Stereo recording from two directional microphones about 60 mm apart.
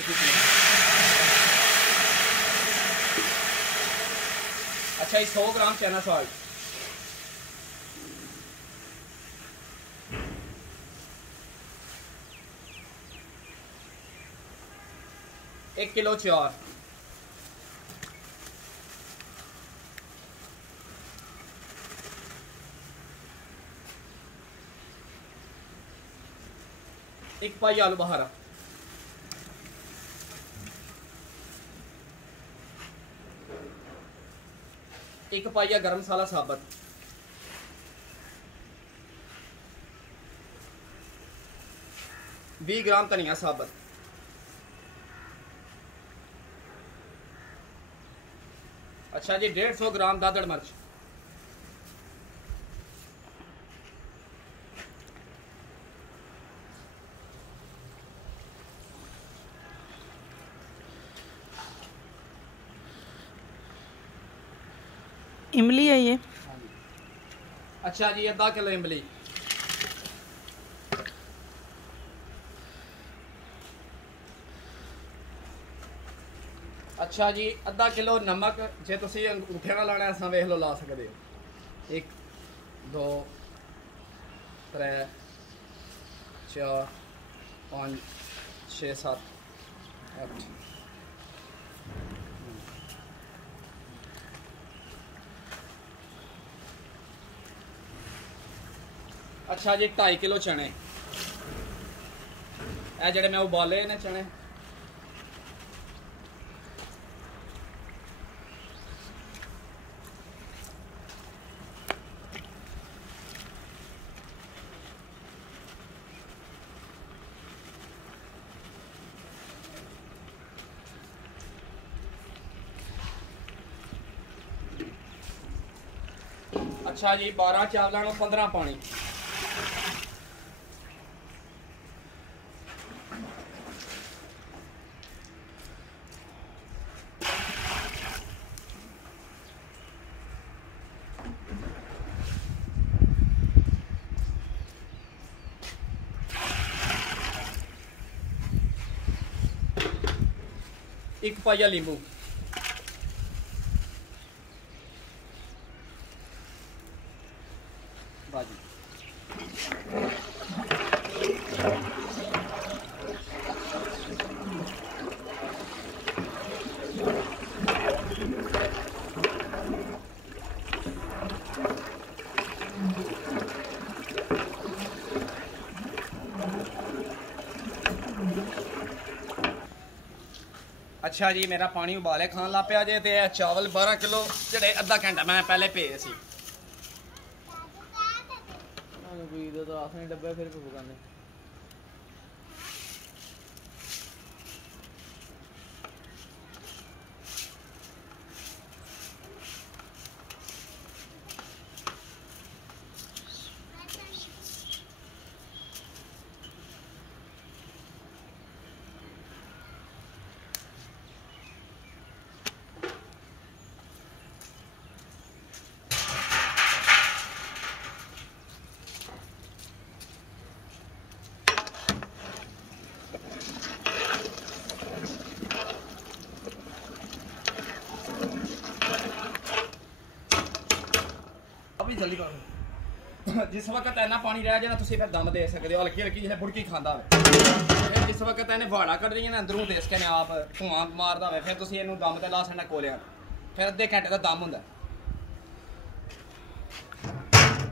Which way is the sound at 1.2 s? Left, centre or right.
Left.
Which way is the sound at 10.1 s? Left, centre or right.
Left.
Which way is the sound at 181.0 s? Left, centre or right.
Right.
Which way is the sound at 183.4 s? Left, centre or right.
Right.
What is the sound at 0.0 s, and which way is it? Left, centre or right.
Steam, centre.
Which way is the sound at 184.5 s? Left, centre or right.
Right.